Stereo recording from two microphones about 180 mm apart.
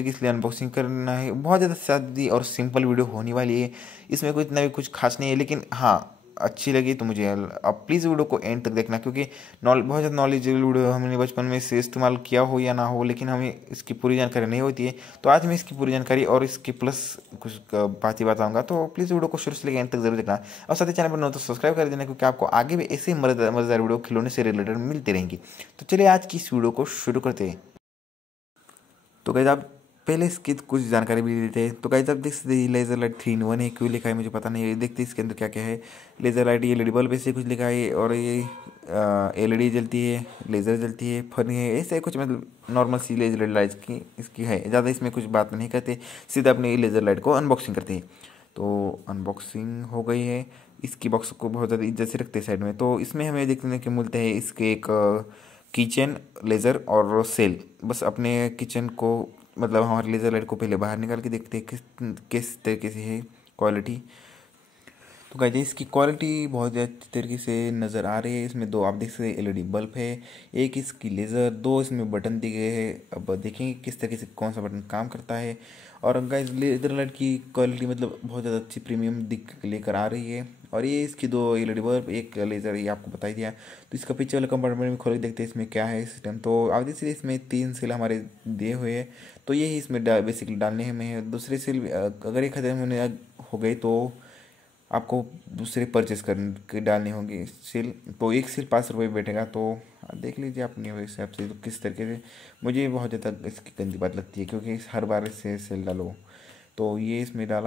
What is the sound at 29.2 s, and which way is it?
A man's voice, centre (ahead or behind).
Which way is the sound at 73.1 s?
15° right (ahead or behind).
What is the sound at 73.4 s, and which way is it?
Speech, centre (ahead or behind).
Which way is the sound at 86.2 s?
5° right (ahead or behind).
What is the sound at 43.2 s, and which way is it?
Speech, 5° left (ahead or behind).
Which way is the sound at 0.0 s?
10° right (ahead or behind).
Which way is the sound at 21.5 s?
5° right (ahead or behind).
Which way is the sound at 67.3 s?
10° right (ahead or behind).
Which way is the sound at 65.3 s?
25° right (ahead or behind).